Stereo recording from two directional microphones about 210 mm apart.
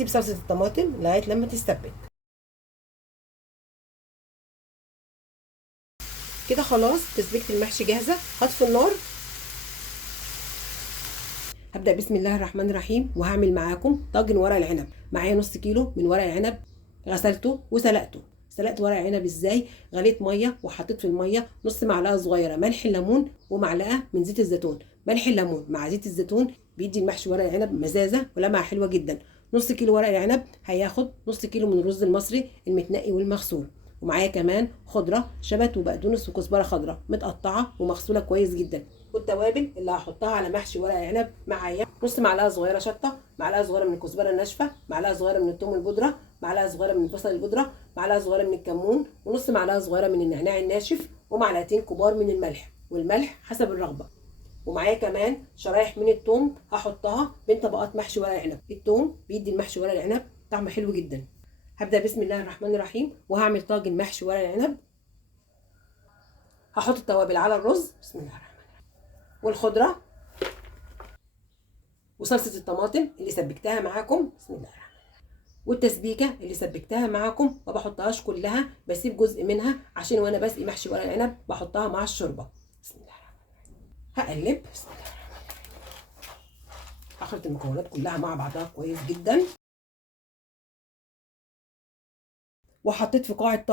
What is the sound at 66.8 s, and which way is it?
A woman's voice, 20° left (ahead or behind).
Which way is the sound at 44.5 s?
20° left (ahead or behind).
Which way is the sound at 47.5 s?
20° left (ahead or behind).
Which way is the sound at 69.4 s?
20° left (ahead or behind).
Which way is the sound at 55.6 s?
25° left (ahead or behind).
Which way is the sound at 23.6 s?
30° left (ahead or behind).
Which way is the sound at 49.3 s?
25° left (ahead or behind).